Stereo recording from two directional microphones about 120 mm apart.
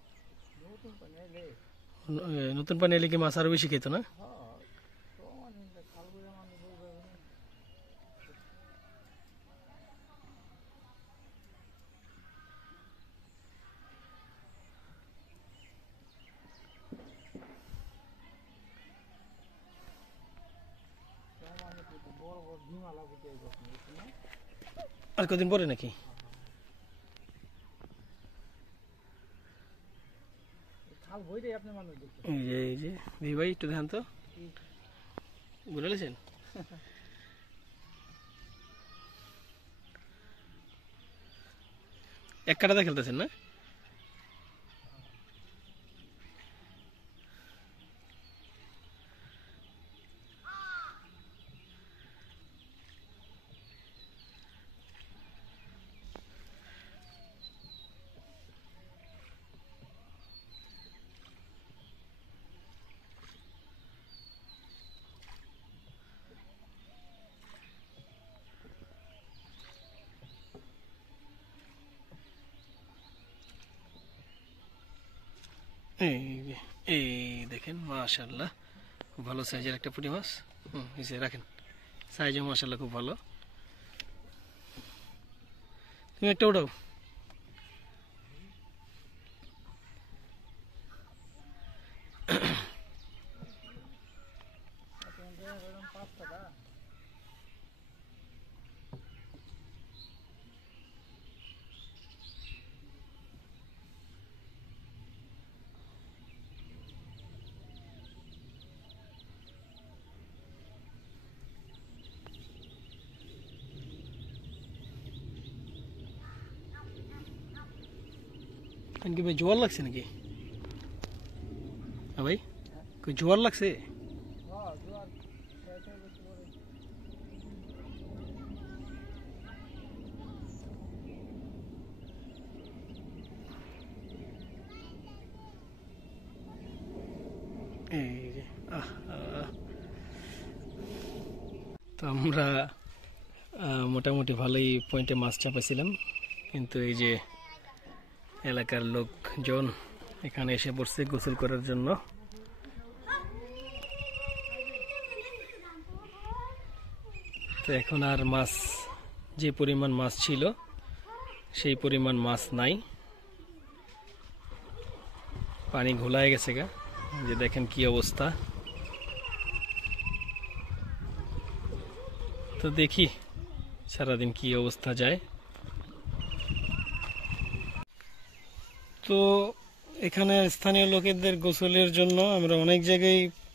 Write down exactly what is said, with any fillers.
নতুন পানি এলে কি মাছ আরো বেশি খেত না? আর কদিন পরে নাকি? ভাই একটু ধ্যান তো বুঝলেছেন এক কাটাতে খেলতেছেন না? এই দেখেন মাশাআল্লাহ খুব ভালো সাইজের একটা পুঁটি মাছ। হুম এসে রাখেন, সাইজও মাশাআল্লাহ খুব ভালো। তুমি একটা উঠাও। इनके भाई जोर लगसे ना कि हाँ भाई कोई जोर लगसे তো আমরা মোটামুটি ভালোই পয়েন্টে মাছ চাপাইছিলাম, কিন্তু এই যে এলাকার লোকজন এখানে এসে পড়ছে গোসল করার জন্য। তো এখন আর মাছ, যে পরিমাণ মাছ ছিল সেই পরিমাণ মাছ নাই, পানি ঘোলায় গেছে গা। যে দেখেন কি অবস্থা। তো দেখি সারাদিন কি অবস্থা যায়। তো এখানে স্থানীয় লোকেদের গোসলের জন্য আমরা অনেক জায়গায়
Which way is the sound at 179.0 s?
20° left (ahead or behind).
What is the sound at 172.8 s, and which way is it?
Speech, 45° left (ahead or behind).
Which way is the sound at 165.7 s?
35° left (ahead or behind).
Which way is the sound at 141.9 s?
20° left (ahead or behind).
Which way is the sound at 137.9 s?
20° left (ahead or behind).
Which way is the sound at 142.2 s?
35° left (ahead or behind).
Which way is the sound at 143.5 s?
80° left.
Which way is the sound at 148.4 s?
15° left (ahead or behind).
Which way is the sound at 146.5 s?
45° left (ahead or behind).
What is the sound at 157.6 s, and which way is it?
Speech, 40° left (ahead or behind).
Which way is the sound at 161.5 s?
40° left (ahead or behind).